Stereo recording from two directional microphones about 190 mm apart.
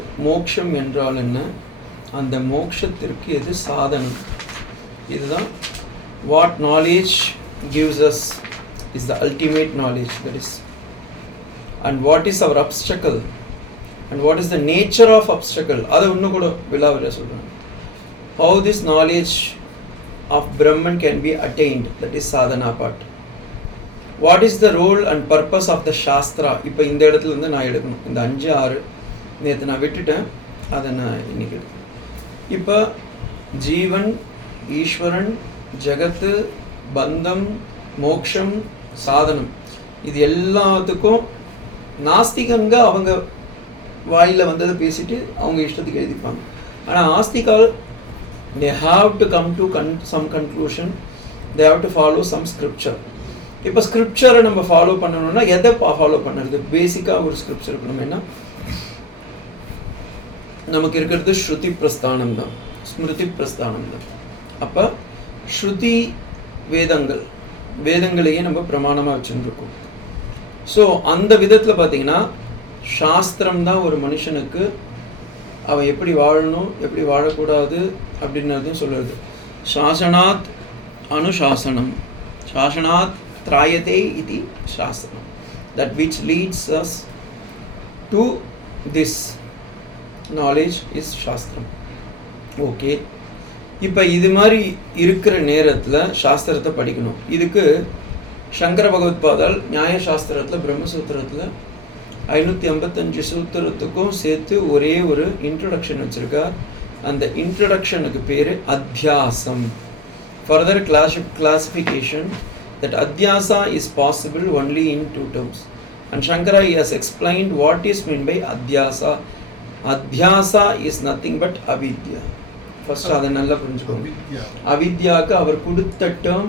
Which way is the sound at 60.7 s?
65° left (ahead or behind).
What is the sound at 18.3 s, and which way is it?
Speech, 60° left (ahead or behind).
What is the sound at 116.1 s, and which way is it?
Speech, 60° left (ahead or behind).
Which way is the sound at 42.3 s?
60° left (ahead or behind).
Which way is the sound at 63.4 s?
60° left (ahead or behind).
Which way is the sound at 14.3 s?
60° left (ahead or behind).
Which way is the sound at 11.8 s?
60° left (ahead or behind).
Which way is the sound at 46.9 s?
65° left (ahead or behind).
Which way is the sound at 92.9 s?
65° left (ahead or behind).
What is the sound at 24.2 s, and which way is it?
Speech, 65° left (ahead or behind).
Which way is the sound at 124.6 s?
60° left (ahead or behind).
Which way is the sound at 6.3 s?
60° left (ahead or behind).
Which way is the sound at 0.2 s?
65° left (ahead or behind).